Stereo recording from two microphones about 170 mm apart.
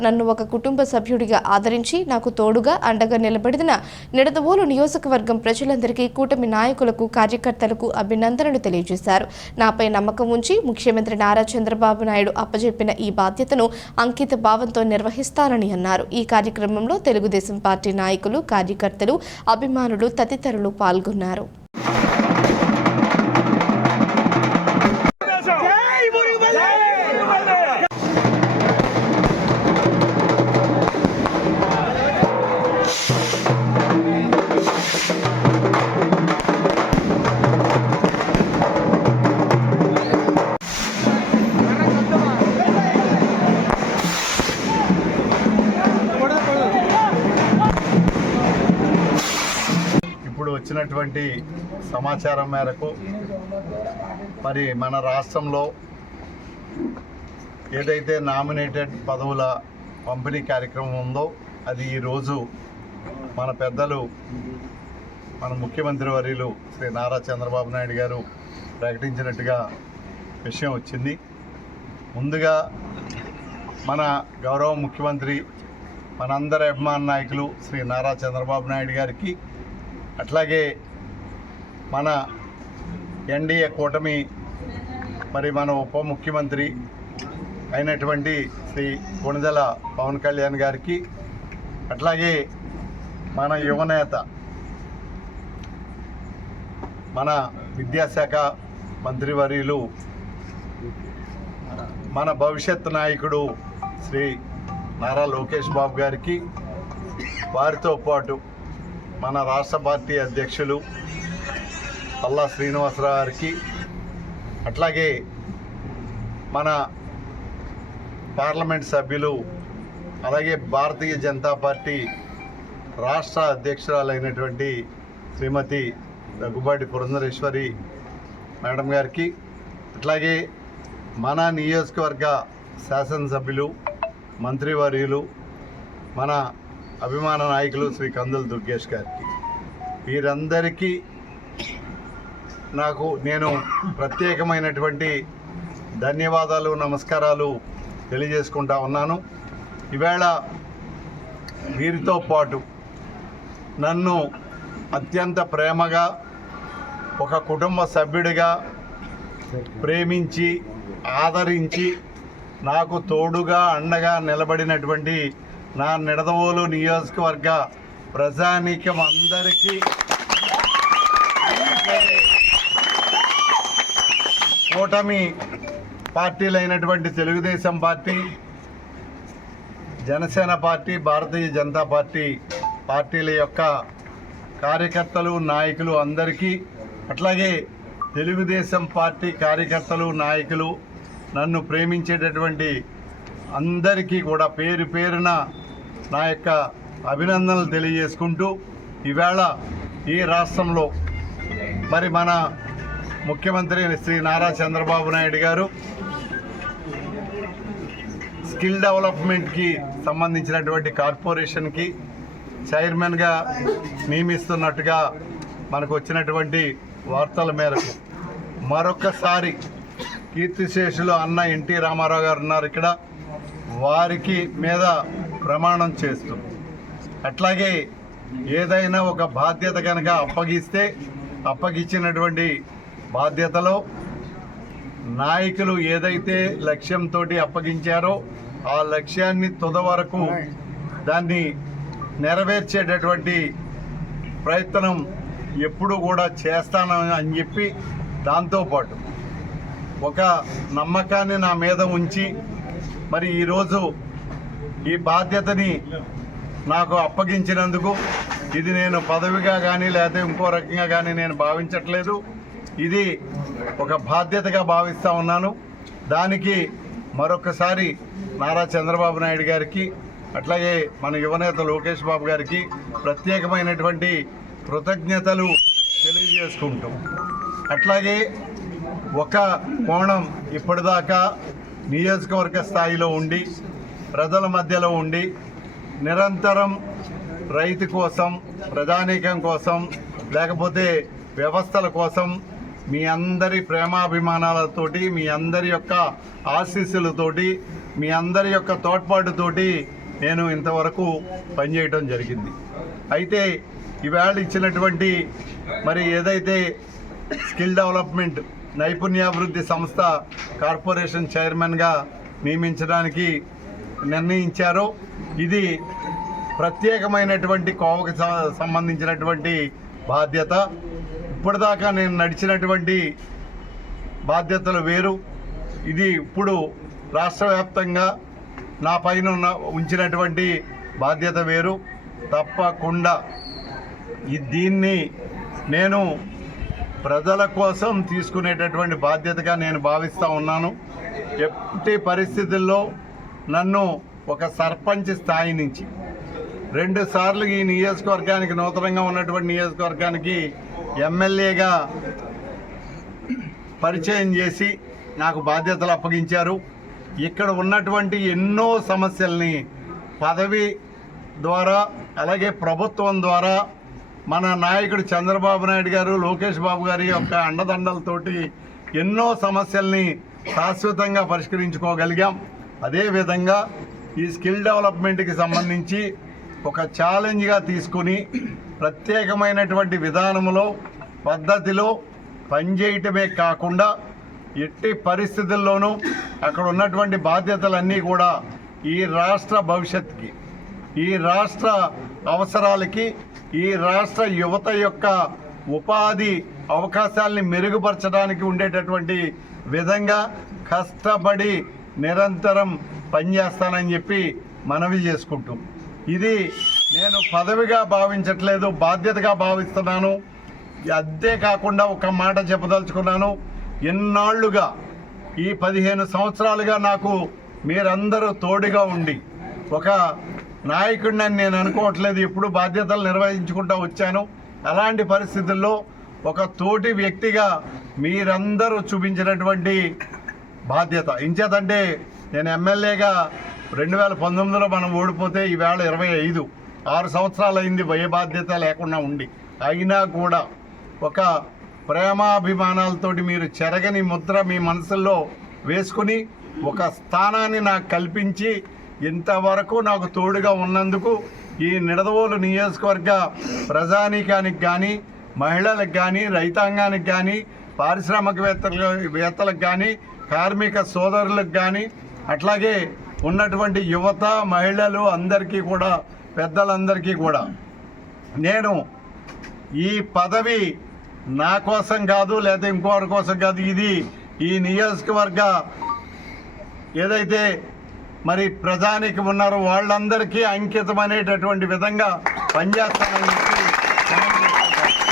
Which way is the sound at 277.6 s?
15° right (ahead or behind).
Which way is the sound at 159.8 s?
5° right (ahead or behind).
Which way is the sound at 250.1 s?
15° right (ahead or behind).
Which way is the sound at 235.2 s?
10° right (ahead or behind).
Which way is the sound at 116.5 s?
5° right (ahead or behind).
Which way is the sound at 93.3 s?
5° right (ahead or behind).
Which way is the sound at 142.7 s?
5° right (ahead or behind).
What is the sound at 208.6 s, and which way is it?
A man's voice, 5° right (ahead or behind).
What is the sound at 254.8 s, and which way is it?
Speech, 10° right (ahead or behind).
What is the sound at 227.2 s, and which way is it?
A man's voice, 10° right (ahead or behind).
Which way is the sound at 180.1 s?
5° right (ahead or behind).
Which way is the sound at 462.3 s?
10° right (ahead or behind).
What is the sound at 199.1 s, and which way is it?
A man's voice, 10° right (ahead or behind).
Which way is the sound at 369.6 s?
10° right (ahead or behind).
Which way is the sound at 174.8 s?
5° right (ahead or behind).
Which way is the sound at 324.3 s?
5° right (ahead or behind).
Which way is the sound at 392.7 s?
10° right (ahead or behind).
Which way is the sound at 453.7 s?
Centre (ahead or behind).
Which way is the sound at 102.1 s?
5° right (ahead or behind).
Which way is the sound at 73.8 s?
5° right (ahead or behind).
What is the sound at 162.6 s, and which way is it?
A man's voice, 10° right (ahead or behind).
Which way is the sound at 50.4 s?
5° right (ahead or behind).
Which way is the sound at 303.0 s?
10° right (ahead or behind).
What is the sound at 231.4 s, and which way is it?
Speech, 10° right (ahead or behind).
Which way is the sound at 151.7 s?
Centre (ahead or behind).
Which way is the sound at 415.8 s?
5° right (ahead or behind).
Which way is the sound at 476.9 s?
10° right (ahead or behind).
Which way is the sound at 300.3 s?
10° right (ahead or behind).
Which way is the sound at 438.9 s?
5° right (ahead or behind).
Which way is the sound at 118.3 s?
5° right (ahead or behind).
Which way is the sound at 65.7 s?
5° right (ahead or behind).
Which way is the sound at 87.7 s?
5° right (ahead or behind).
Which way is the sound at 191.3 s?
5° right (ahead or behind).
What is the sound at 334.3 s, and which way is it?
A man's voice, 5° right (ahead or behind).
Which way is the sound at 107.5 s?
5° right (ahead or behind).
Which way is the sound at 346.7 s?
10° right (ahead or behind).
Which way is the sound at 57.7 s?
5° right (ahead or behind).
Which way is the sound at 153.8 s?
Centre (ahead or behind).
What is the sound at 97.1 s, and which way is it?
Speech, 5° right (ahead or behind).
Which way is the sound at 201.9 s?
5° right (ahead or behind).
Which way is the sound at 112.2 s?
5° right (ahead or behind).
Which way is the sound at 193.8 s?
5° right (ahead or behind).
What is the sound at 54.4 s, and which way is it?
A man's voice, 5° right (ahead or behind).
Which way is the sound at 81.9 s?
Centre (ahead or behind).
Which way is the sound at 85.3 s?
5° right (ahead or behind).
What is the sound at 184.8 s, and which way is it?
A man's voice, 5° right (ahead or behind).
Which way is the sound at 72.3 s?
5° right (ahead or behind).